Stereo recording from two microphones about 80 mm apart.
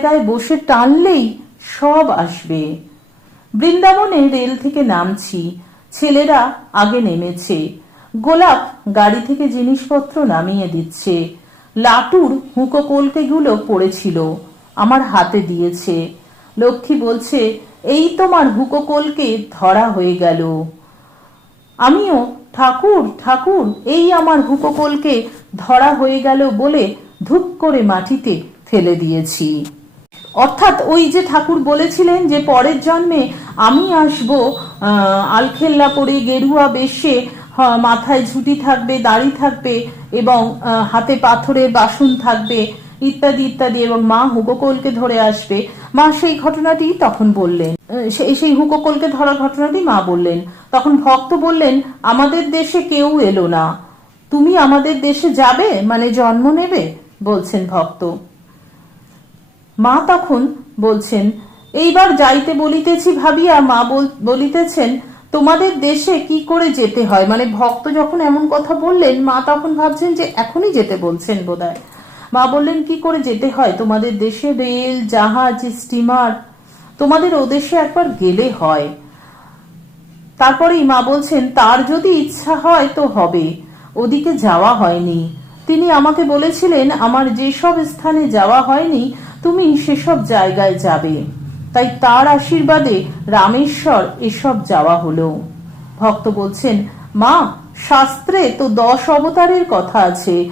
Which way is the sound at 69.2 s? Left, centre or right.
Left.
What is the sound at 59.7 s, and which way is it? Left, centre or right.
Speech, left.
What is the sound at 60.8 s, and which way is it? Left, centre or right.
A woman's voice, left.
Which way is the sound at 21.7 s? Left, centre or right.
Left.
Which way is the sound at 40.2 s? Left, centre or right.
Left.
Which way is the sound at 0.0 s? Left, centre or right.
Left.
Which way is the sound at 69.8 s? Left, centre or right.
Left.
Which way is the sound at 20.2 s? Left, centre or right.
Left.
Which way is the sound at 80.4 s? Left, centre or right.
Left.